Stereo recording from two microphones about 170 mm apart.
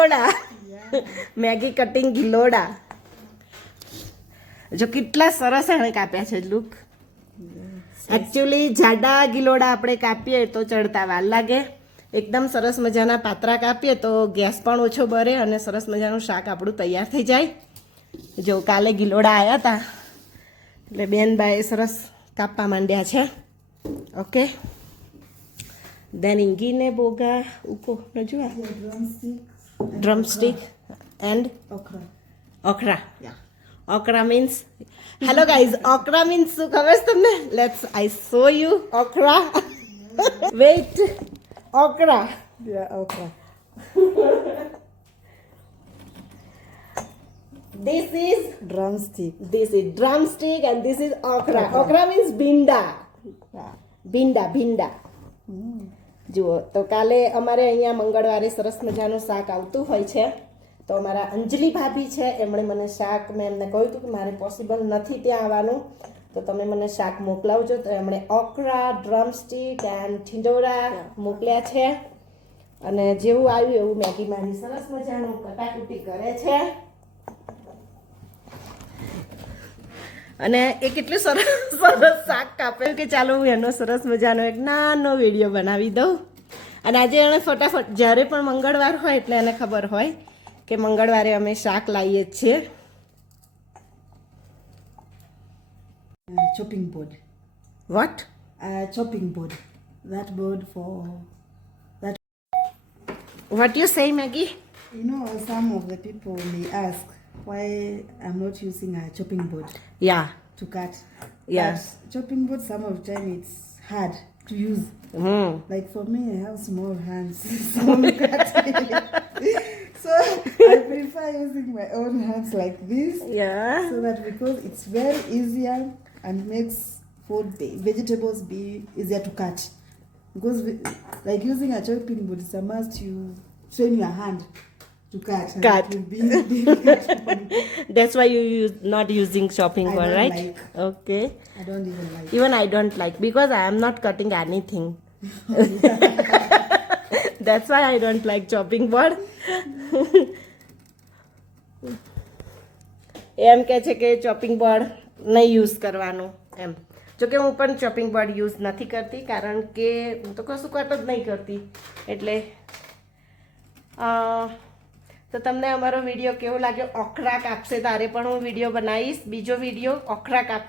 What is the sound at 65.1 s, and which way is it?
A woman's voice, 20° right (ahead or behind).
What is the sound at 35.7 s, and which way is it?
A woman's voice, 20° left (ahead or behind).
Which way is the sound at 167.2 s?
5° right (ahead or behind).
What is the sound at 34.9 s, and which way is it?
A woman's voice, 30° left (ahead or behind).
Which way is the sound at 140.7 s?
25° left (ahead or behind).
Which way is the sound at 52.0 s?
50° left (ahead or behind).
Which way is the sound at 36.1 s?
35° left (ahead or behind).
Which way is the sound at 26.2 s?
55° left (ahead or behind).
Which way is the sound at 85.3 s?
25° left (ahead or behind).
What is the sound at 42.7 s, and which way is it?
Speech, 5° right (ahead or behind).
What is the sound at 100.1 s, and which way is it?
Speech, 10° left (ahead or behind).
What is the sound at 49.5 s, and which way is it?
A woman's voice, 20° left (ahead or behind).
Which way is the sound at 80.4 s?
10° left (ahead or behind).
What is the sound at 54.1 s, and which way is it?
A woman's voice, 25° left (ahead or behind).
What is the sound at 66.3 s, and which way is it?
A woman's voice, 25° left (ahead or behind).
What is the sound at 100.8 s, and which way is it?
A woman's voice, 25° left (ahead or behind).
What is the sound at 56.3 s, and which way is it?
A woman's voice, 25° left (ahead or behind).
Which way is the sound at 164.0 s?
Centre (ahead or behind).